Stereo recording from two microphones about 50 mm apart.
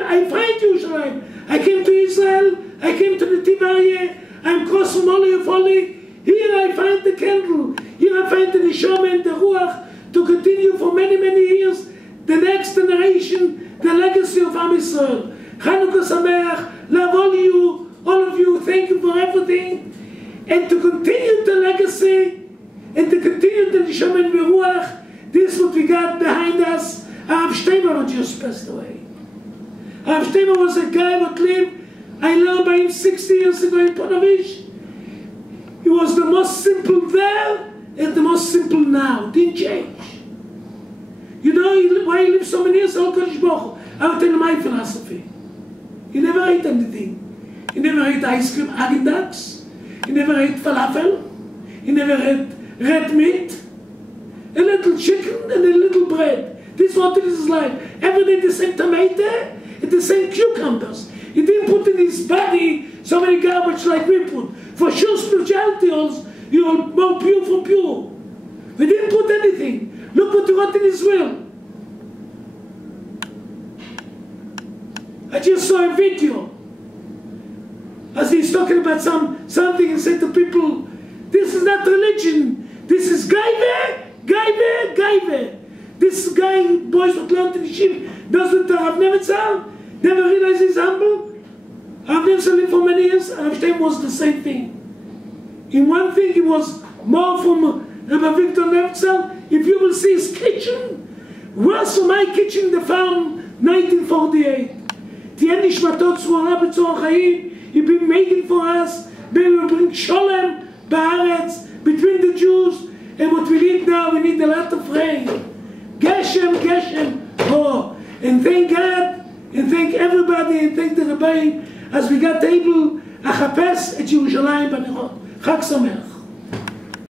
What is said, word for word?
I find Yerushalayim. I came to Israel, I came to the Tivarie, I'm cross from Oli of Oli. Here I find the candle, here I find the Neshama and the Ruach to continue for many, many years, the next generation, the legacy of Am Yisrael. Chanukah Sameach, love all you, all of you, thank you for everything. And to continue the legacy, and to continue the Neshama and the Ruach, this is what we got behind us. Rav Shteimer just passed away. Rav Shteimer was a guy who lived, I learned by him sixty years ago in Ponevezh. He was the most simple there and the most simple now. Didn't change. You know why he lived so many years? I'll tell you my philosophy. He never ate anything. He never ate ice cream, Haagen-Dazs. He never ate falafel. He never ate red meat. A little chicken and a little bread. This is what it is like. Every day the same tomato and the same cucumbers. He didn't put in his body so many garbage like we put. For sure spirituality you are more pure from pure. We didn't put anything. Look what he wrote in his will. I just saw a video as he's talking about some something and said to people, this is not religion. This is gaive, gaive, gaive. This guy, boys that learned in the ship, doesn't have never sound. Never realized he's humble. I've never seen him for many years. Rav Shteimer was the same thing. In one thing, he was more from Rabbi Victor Neftzel. If you will see his kitchen, worse than my kitchen in the farm, nineteen forty-eight. Tien nishmatot tzvora b'tzor chaim. He been making for us. Maybe we bring sholem ba'aretz between the Jews. And what we need now, we need a lot of rain. Geshem, Geshem, oh. And thank God. And thank everybody, and thank the Rabbi, as we got able, achapes et Yerushalayim b'nechot. Chag Sameach.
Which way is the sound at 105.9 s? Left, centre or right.
Centre.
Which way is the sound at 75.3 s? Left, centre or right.
Centre.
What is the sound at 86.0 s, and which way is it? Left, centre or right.
A woman's voice, centre.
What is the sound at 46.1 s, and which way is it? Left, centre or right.
A man's voice, centre.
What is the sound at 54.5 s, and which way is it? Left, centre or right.
A woman's voice, centre.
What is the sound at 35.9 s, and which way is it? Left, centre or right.
Speech, centre.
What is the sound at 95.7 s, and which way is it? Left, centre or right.
A woman's voice, centre.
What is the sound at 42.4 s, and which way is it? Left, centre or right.
A woman's voice, centre.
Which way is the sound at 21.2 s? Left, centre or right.
Centre.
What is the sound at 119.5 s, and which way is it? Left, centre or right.
A man's voice, centre.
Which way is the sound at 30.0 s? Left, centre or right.
Centre.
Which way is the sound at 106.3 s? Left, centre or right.
Centre.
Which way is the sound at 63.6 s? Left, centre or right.
Centre.